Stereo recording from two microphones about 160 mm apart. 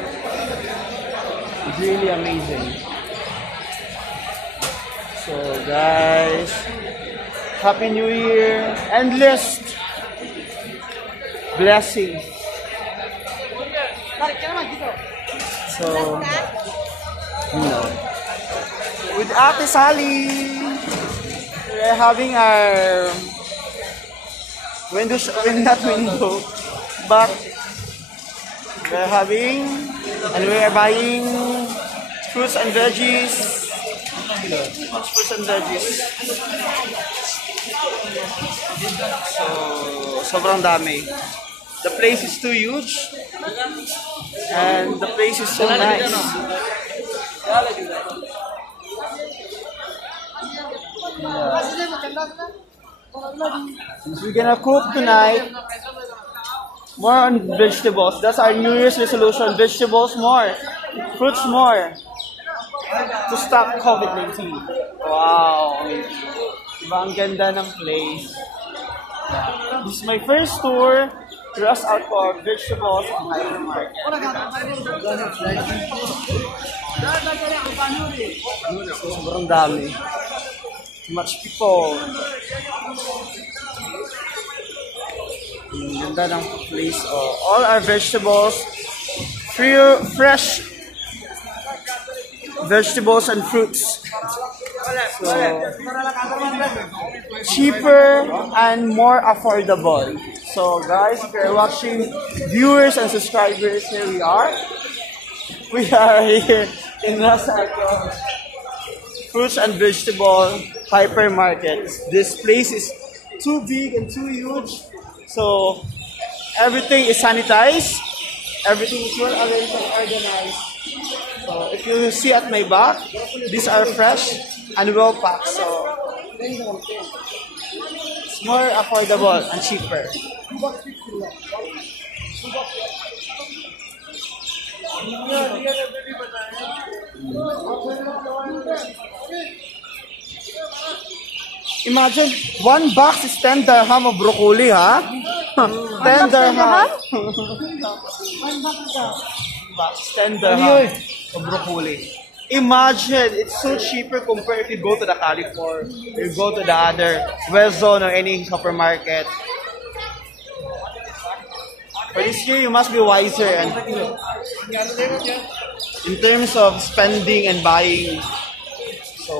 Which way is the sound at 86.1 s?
30° left (ahead or behind).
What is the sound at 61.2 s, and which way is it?
Speech, 10° left (ahead or behind).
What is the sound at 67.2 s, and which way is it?
Speech, 25° left (ahead or behind).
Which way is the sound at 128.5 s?
30° left (ahead or behind).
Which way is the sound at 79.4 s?
15° left (ahead or behind).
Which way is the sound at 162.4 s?
25° left (ahead or behind).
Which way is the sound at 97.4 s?
5° left (ahead or behind).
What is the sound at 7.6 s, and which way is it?
A man's voice, 5° left (ahead or behind).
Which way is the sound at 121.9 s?
30° left (ahead or behind).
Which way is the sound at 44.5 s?
20° left (ahead or behind).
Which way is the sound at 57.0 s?
15° left (ahead or behind).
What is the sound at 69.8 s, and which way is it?
Speech, 30° left (ahead or behind).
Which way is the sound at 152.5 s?
10° left (ahead or behind).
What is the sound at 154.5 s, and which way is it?
Speech, 10° left (ahead or behind).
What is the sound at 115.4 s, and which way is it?
Speech, 20° left (ahead or behind).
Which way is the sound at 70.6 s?
15° left (ahead or behind).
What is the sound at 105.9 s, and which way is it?
Speech, 20° left (ahead or behind).